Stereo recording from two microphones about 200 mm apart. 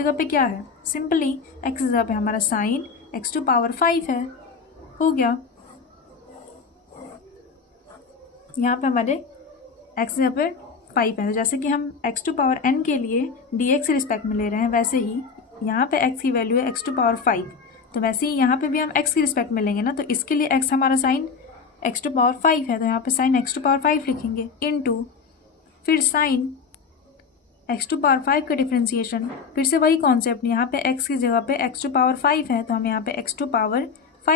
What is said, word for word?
जगह पे क्या है, सिंपली एक्स जगह पे हमारा sine x to power five है, हो गया। यहाँ पे हमारे एक्स जगह पे फाइव है, जैसे कि हम एक्स टू पावर एन के लिए डी एक्स रिस्पेक्ट में ले रहे हैं, वैसे ही यहाँ पे एक्स की वैल्यू है एक्स टू पावर फाइव, तो वैसे ही यहाँ पे भी हम एक्स की रिस्पेक्ट में लेंगे ना, तो इसके लिए एक्स हमारा sine x to power five है, तो यहाँ पे sine x to power five लिखेंगे इनटू फिर sine x to power five का डिफ्रेंसिएशन, फिर से वही कॉन्सेप्ट, यहाँ पे एक्स की जगह पे एक्स टू पावर फाइव है, तो हम यहाँ पे एक्स टू पावर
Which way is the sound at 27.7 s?
50° left (ahead or behind).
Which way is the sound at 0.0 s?
45° left (ahead or behind).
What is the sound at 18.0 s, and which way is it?
A woman's voice, 45° left (ahead or behind).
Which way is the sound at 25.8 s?
50° left (ahead or behind).